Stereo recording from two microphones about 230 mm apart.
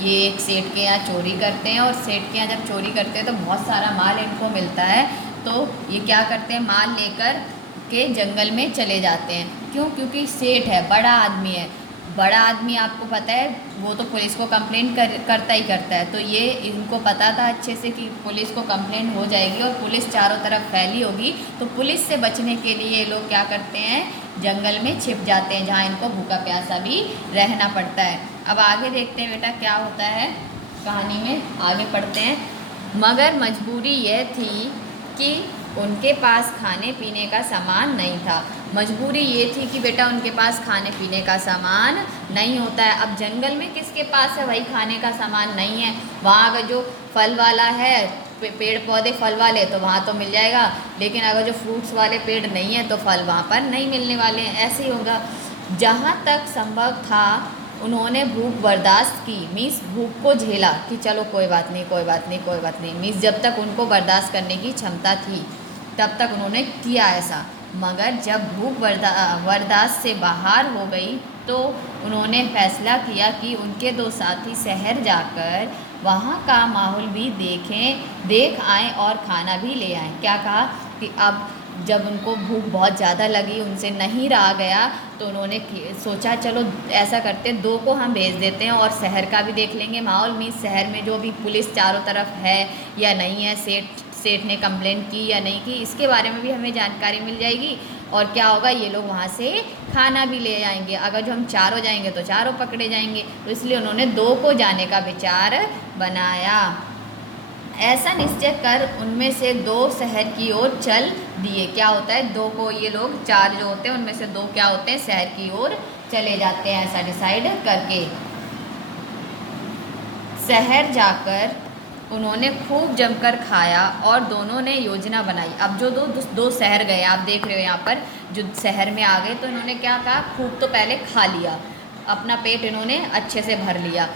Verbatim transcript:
ये एक सेठ के यहाँ चोरी करते हैं और सेठ के यहाँ जब चोरी करते हैं तो बहुत सारा माल इनको मिलता है। तो ये क्या करते हैं, माल लेकर के जंगल में चले जाते हैं। क्यों? क्योंकि सेठ है, बड़ा आदमी है। बड़ा आदमी आपको पता है वो तो पुलिस को कंप्लेंट कर करता ही करता है। तो ये इनको पता था अच्छे से कि पुलिस को कंप्लेंट हो जाएगी और पुलिस चारों तरफ फैली होगी। तो पुलिस से बचने के लिए ये लोग क्या करते हैं, जंगल में छिप जाते हैं जहाँ इनको भूखा प्यासा भी रहना पड़ता है। अब आगे देखते हैं बेटा क्या होता है कहानी में, आगे पढ़ते हैं। मगर मजबूरी यह थी कि उनके पास खाने पीने का सामान नहीं था। मजबूरी ये थी कि बेटा उनके पास खाने पीने का सामान नहीं होता है। अब जंगल में किसके पास है, वही खाने का सामान नहीं है। वहाँ अगर जो फल वाला है, पेड़ पौधे फल वाले, तो वहाँ तो मिल जाएगा, लेकिन अगर जो फ्रूट्स वाले पेड़ नहीं है तो फल वहाँ पर नहीं मिलने वाले हैं। ऐसे ही होगा। जहाँ तक संभव था उन्होंने भूख बर्दाश्त की, मीन्स भूख को झेला कि चलो कोई बात नहीं कोई बात नहीं कोई बात नहीं, मीन्स जब तक उनको बर्दाश्त करने की क्षमता थी तब तक उन्होंने किया ऐसा। मगर जब भूख बर्दा बर्दाश्त से बाहर हो गई तो उन्होंने फैसला किया कि उनके दो साथी शहर जाकर वहाँ का माहौल भी देखें देख आएँ और खाना भी ले आएँ। क्या कहा कि अब जब उनको भूख बहुत ज़्यादा लगी, उनसे नहीं रहा गया, तो उन्होंने सोचा चलो ऐसा करते दो को हम भेज देते हैं और शहर का भी देख लेंगे माहौल, मीन्स शहर में जो भी पुलिस चारों तरफ है या नहीं है, सेठ सेठ ने कंप्लेंट की या नहीं की, इसके बारे में भी हमें जानकारी मिल जाएगी। और क्या होगा, ये लोग वहाँ से खाना भी ले आएंगे। अगर जो हम चारों जाएंगे तो चारों पकड़े जाएंगे। तो इसलिए उन्होंने दो को जाने का विचार बनाया। ऐसा निश्चय कर उनमें से दो शहर की ओर चल दिए। क्या होता है, दो को ये लोग चार जो होते हैं उनमें से दो क्या होते हैं, शहर की ओर चले जाते हैं ऐसा डिसाइड करके। शहर जाकर उन्होंने खूब जमकर खाया और दोनों ने योजना बनाई। अब जो दो दो शहर गए, आप देख रहे हो यहाँ पर जो शहर में आ गए, तो इन्होंने क्या कहा, खूब तो पहले खा लिया, अपना पेट इन्होंने अच्छे से भर लिया।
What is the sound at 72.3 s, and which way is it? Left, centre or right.
A woman's voice, right.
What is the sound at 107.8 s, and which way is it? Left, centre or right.
A woman's voice, right.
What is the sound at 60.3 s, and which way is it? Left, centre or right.
A woman's voice, right.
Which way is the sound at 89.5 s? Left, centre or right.
Right.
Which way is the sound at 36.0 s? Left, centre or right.
Right.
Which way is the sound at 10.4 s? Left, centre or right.
Right.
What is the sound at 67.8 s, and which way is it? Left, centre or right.
A woman's voice, right.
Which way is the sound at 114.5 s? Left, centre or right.
Right.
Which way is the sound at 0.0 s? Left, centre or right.
Right.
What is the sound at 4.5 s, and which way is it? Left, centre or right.
A woman's voice, right.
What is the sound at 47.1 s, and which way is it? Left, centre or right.
A woman's voice, right.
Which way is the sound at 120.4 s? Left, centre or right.
Right.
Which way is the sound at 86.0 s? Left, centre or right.
Right.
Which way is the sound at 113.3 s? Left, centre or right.
Right.